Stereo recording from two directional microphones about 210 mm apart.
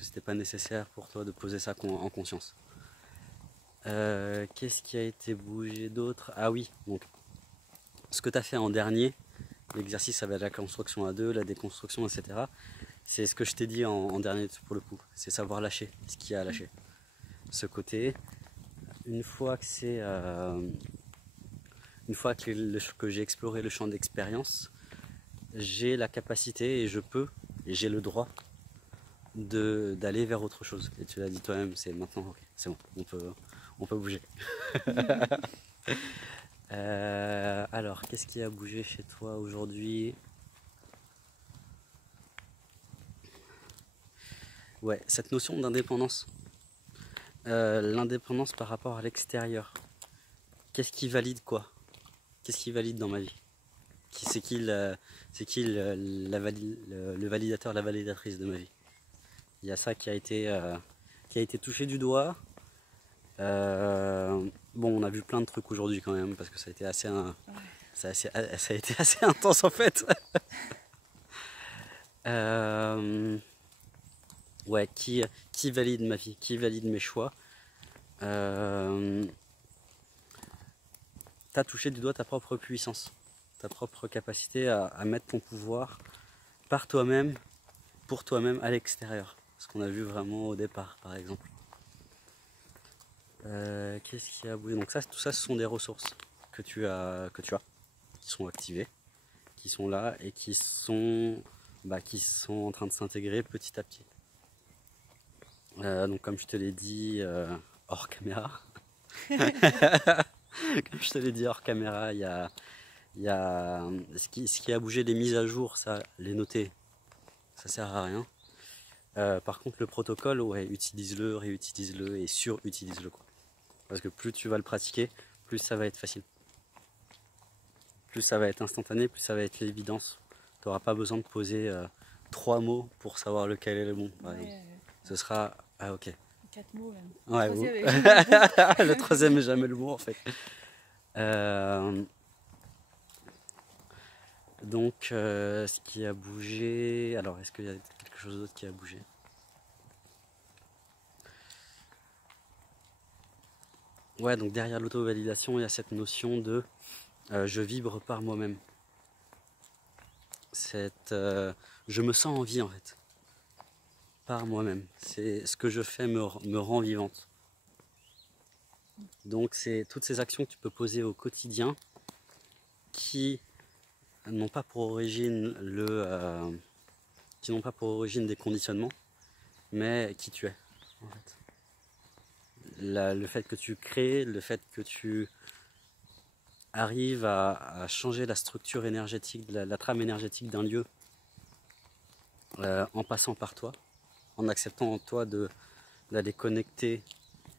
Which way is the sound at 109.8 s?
Centre (ahead or behind).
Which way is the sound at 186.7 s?
10° left (ahead or behind).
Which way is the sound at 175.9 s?
Centre (ahead or behind).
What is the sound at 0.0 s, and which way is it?
Speech, 5° right (ahead or behind).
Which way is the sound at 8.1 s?
Centre (ahead or behind).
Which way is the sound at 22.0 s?
10° left (ahead or behind).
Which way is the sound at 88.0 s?
Centre (ahead or behind).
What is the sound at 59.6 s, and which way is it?
Speech, 5° left (ahead or behind).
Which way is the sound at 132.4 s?
5° right (ahead or behind).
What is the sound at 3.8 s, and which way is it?
Speech, centre (ahead or behind).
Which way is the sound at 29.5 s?
Centre (ahead or behind).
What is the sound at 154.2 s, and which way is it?
Speech, 5° left (ahead or behind).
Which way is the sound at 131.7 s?
10° left (ahead or behind).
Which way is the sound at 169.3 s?
5° left (ahead or behind).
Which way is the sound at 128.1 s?
10° left (ahead or behind).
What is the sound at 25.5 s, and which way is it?
Speech, 5° left (ahead or behind).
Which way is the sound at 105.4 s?
5° left (ahead or behind).